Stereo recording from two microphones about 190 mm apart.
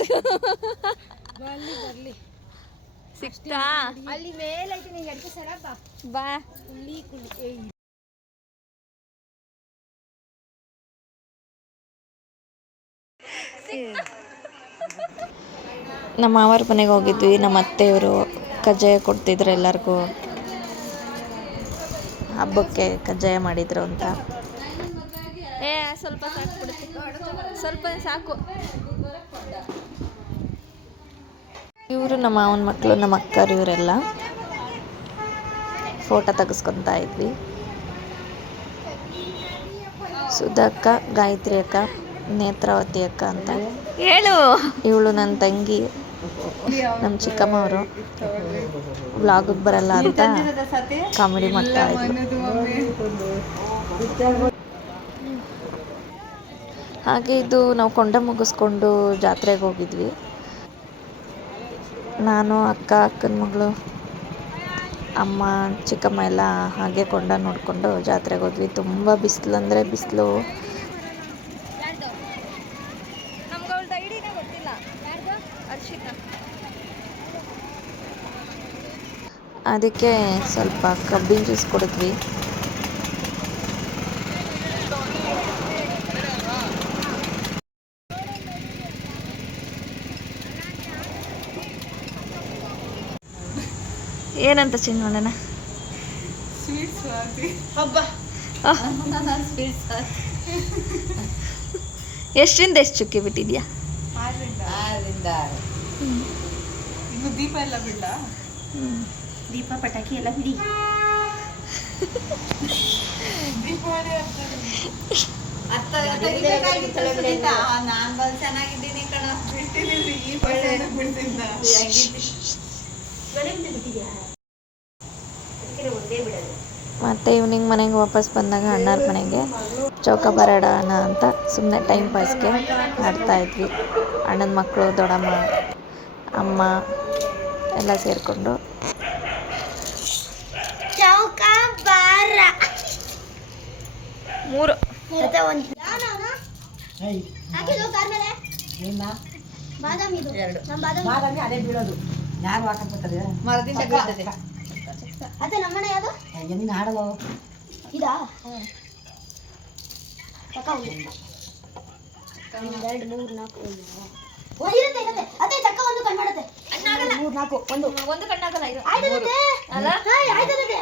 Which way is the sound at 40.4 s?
25° left (ahead or behind).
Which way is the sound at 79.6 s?
20° left (ahead or behind).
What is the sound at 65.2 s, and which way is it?
Speech, 20° left (ahead or behind).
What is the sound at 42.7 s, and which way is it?
A woman's voice, 25° left (ahead or behind).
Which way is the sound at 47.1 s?
25° left (ahead or behind).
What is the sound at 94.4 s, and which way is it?
A woman's voice, 15° left (ahead or behind).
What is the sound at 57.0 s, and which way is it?
A woman's voice, 25° left (ahead or behind).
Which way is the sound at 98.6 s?
15° left (ahead or behind).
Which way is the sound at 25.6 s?
10° left (ahead or behind).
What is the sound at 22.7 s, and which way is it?
Speech, 20° left (ahead or behind).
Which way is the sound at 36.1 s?
25° left (ahead or behind).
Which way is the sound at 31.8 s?
30° left (ahead or behind).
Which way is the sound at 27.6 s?
25° left (ahead or behind).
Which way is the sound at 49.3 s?
25° left (ahead or behind).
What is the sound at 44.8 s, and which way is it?
A woman's voice, 20° left (ahead or behind).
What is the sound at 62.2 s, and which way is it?
A woman's voice, 20° left (ahead or behind).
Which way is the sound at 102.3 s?
10° left (ahead or behind).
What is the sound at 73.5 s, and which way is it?
Vehicle, 5° left (ahead or behind).